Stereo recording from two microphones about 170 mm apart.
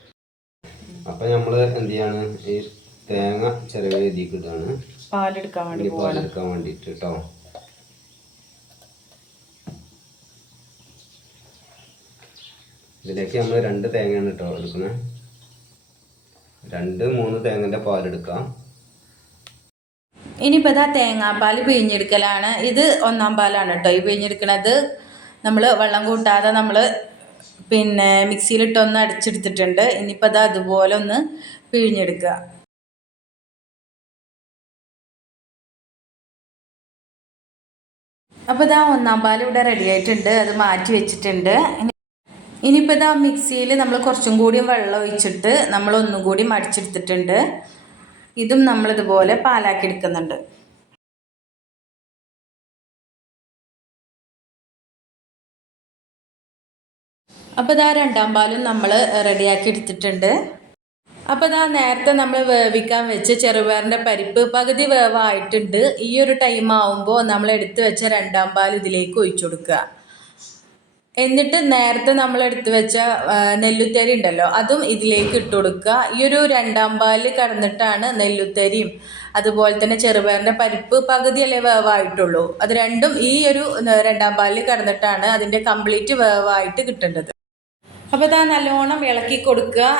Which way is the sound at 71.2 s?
25° right (ahead or behind).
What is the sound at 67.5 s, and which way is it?
A woman's voice, 25° right (ahead or behind).